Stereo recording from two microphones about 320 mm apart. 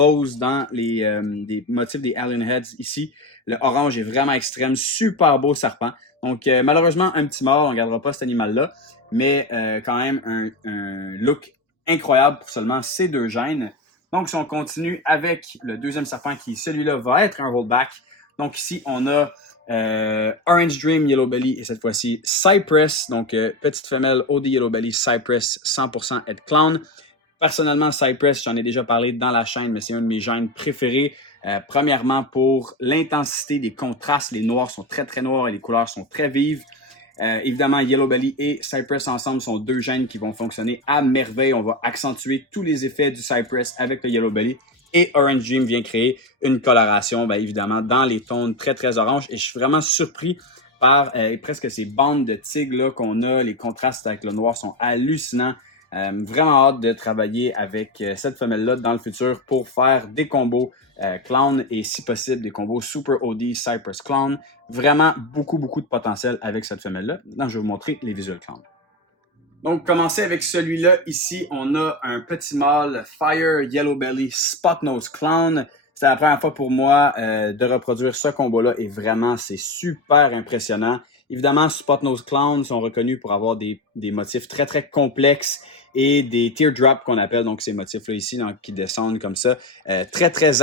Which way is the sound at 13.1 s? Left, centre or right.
Centre.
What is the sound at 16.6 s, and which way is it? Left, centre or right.
Speech, centre.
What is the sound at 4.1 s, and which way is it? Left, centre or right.
Speech, centre.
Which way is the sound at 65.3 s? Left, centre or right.
Centre.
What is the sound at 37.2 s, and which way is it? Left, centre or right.
Speech, centre.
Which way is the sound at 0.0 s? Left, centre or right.
Centre.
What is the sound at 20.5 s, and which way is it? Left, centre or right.
Speech, centre.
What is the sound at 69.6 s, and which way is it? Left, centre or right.
Speech, centre.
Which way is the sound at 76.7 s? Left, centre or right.
Centre.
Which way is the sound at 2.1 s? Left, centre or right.
Centre.